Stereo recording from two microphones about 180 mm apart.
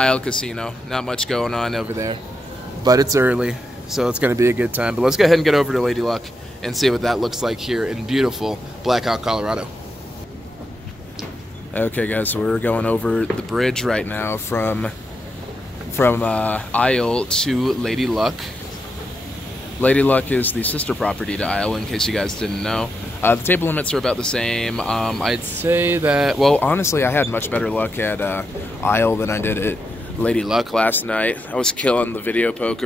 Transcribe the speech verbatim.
Isle Casino. Not much going on over there, but it's early, so it's going to be a good time. But let's go ahead and get over to Lady Luck and see what that looks like here in beautiful Blackhawk, Colorado. Okay, guys, so we're going over the bridge right now from from uh, Isle to Lady Luck. Lady Luck is the sister property to Isle, in case you guys didn't know. Uh, the table limits are about the same. Um, I'd say that, well, honestly, I had much better luck at uh, Isle than I did at Lady Luck last night. I was killing the video poker.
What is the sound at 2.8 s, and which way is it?
A man's voice, 20° right (ahead or behind).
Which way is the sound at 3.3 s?
5° right (ahead or behind).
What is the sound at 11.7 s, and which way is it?
Speech, 10° left (ahead or behind).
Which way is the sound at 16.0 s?
10° left (ahead or behind).